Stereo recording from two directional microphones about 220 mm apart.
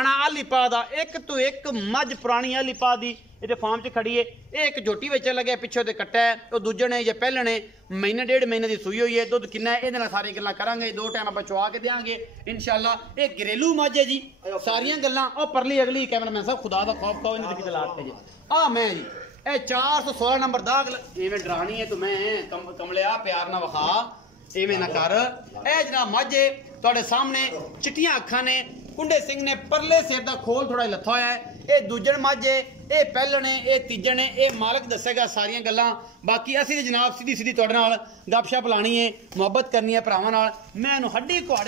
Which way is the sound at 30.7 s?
5° right (ahead or behind).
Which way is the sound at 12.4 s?
45° right (ahead or behind).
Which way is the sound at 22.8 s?
30° left (ahead or behind).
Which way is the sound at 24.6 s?
40° left (ahead or behind).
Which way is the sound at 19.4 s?
5° right (ahead or behind).